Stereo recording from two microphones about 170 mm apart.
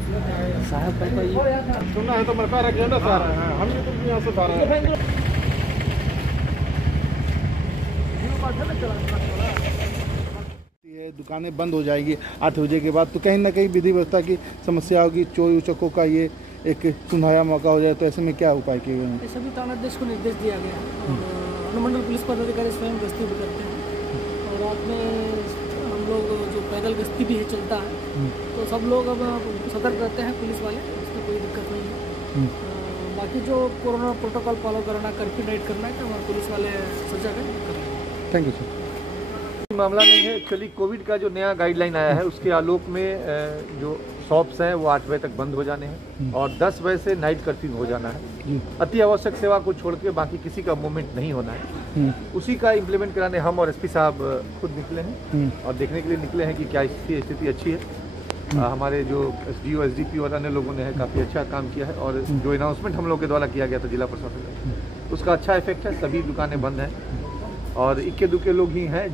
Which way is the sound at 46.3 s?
5° right (ahead or behind).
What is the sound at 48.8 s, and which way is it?
Speech, 5° right (ahead or behind).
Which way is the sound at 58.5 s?
10° right (ahead or behind).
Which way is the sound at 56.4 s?
5° right (ahead or behind).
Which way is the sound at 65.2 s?
10° right (ahead or behind).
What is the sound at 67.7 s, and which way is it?
Speech, 10° right (ahead or behind).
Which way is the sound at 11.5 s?
45° right (ahead or behind).